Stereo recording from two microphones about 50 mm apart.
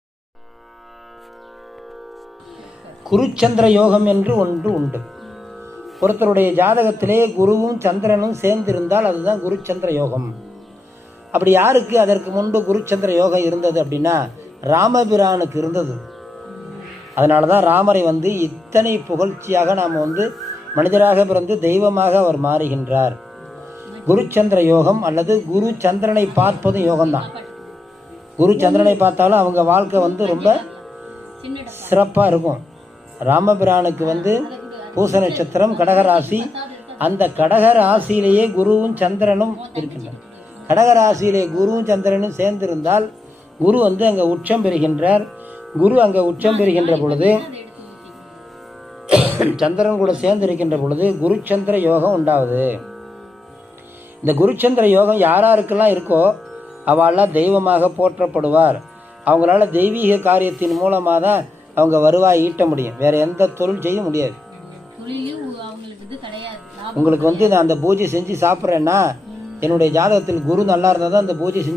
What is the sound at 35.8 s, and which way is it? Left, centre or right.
A man's voice, right.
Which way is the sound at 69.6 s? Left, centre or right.
Right.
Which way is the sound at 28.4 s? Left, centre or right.
Right.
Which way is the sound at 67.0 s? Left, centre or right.
Right.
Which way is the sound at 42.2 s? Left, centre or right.
Right.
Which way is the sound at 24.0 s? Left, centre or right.
Right.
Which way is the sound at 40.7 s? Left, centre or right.
Right.